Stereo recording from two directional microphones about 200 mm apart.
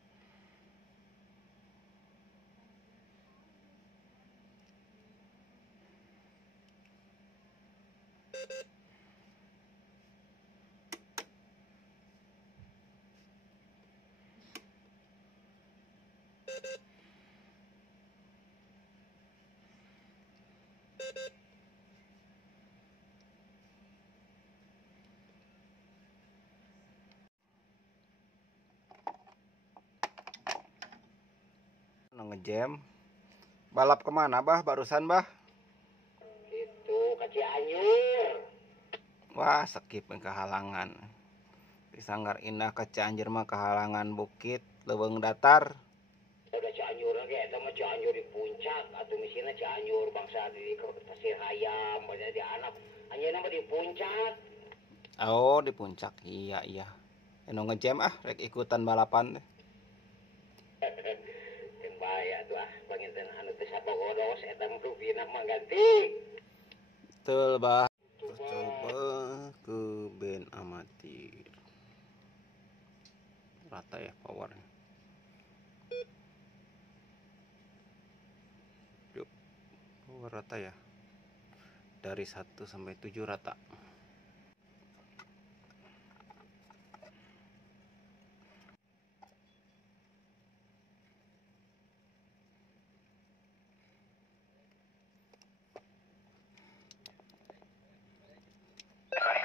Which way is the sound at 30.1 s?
5° right (ahead or behind).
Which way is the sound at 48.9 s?
30° left (ahead or behind).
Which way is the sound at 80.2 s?
Centre (ahead or behind).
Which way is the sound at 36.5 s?
25° left (ahead or behind).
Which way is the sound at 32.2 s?
10° left (ahead or behind).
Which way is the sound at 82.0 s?
5° left (ahead or behind).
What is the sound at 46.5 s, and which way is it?
Radio, 30° left (ahead or behind).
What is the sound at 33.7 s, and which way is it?
A man's voice, 15° right (ahead or behind).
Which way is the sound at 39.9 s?
5° left (ahead or behind).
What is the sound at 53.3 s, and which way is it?
Speech, 30° left (ahead or behind).